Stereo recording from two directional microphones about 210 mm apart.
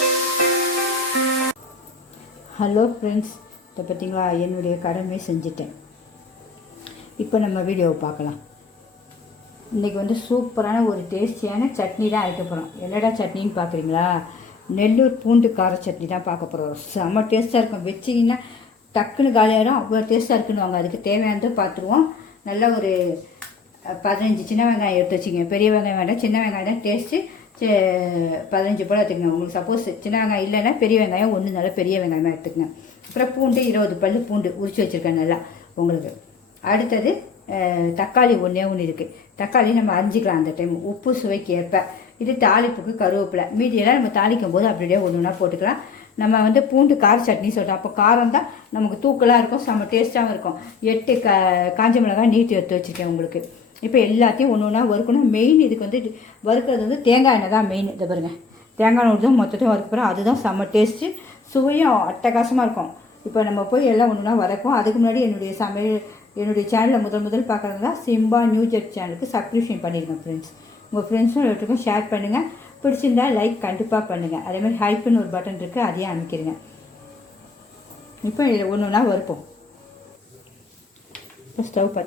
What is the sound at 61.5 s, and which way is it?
Speech, 10° left (ahead or behind).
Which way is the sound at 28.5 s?
45° left (ahead or behind).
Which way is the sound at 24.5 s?
40° left (ahead or behind).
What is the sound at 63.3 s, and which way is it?
A woman's voice, 20° left (ahead or behind).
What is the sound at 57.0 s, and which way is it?
A woman's voice, 25° left (ahead or behind).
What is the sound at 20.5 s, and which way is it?
A woman's voice, 45° left (ahead or behind).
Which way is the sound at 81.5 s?
35° left (ahead or behind).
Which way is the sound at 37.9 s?
40° left (ahead or behind).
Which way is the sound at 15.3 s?
40° left (ahead or behind).